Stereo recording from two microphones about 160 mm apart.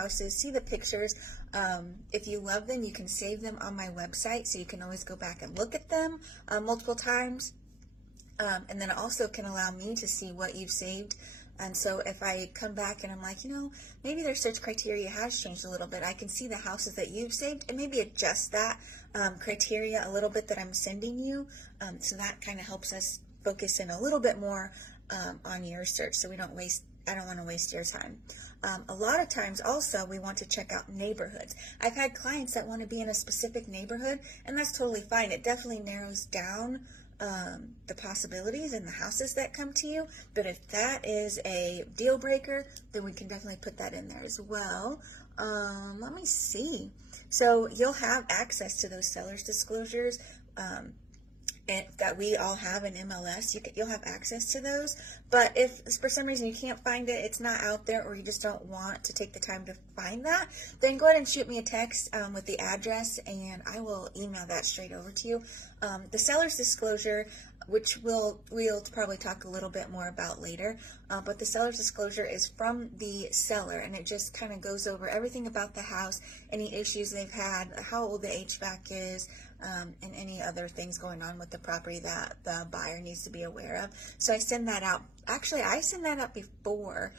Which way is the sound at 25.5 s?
15° left (ahead or behind).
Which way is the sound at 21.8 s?
15° left (ahead or behind).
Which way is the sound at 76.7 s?
15° left (ahead or behind).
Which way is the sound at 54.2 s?
15° left (ahead or behind).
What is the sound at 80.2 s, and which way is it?
Speech, 15° left (ahead or behind).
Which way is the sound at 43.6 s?
20° left (ahead or behind).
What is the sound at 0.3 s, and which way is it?
A woman's voice, 20° left (ahead or behind).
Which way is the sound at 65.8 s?
15° left (ahead or behind).